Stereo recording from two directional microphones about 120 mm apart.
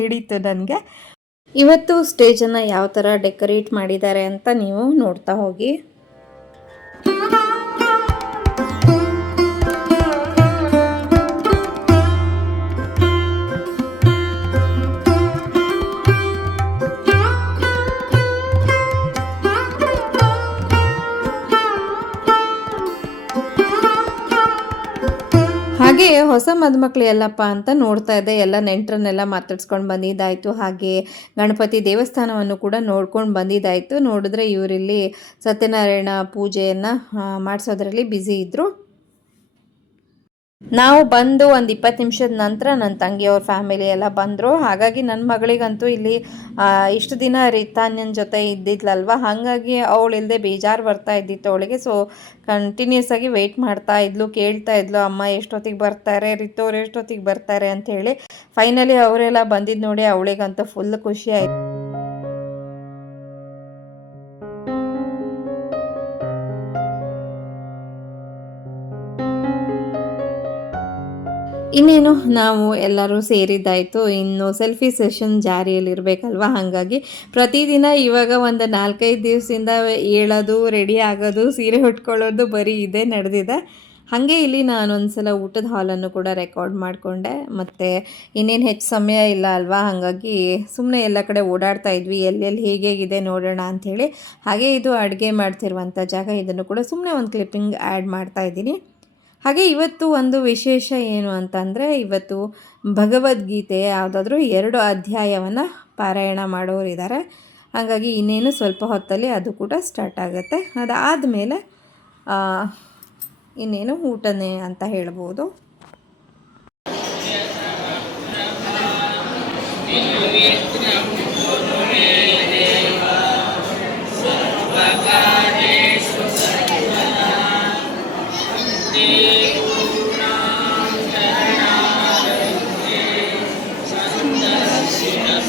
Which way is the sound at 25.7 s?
40° left (ahead or behind).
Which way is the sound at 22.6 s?
Centre (ahead or behind).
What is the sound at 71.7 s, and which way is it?
Speech, 35° left (ahead or behind).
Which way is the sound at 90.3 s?
25° left (ahead or behind).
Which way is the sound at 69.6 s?
Centre (ahead or behind).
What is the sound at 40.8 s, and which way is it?
A woman's voice, 40° left (ahead or behind).